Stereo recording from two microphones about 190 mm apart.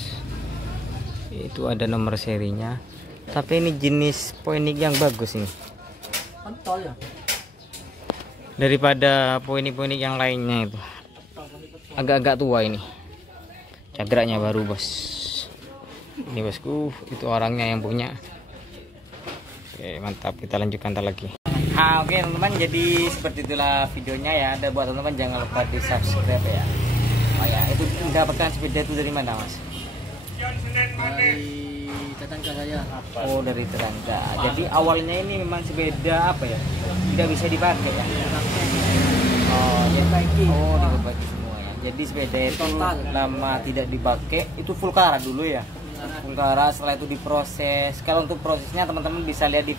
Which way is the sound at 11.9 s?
15° left (ahead or behind).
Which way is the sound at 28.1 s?
15° right (ahead or behind).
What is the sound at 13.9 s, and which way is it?
A man's voice, centre (ahead or behind).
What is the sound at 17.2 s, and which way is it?
Speech, centre (ahead or behind).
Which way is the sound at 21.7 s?
10° right (ahead or behind).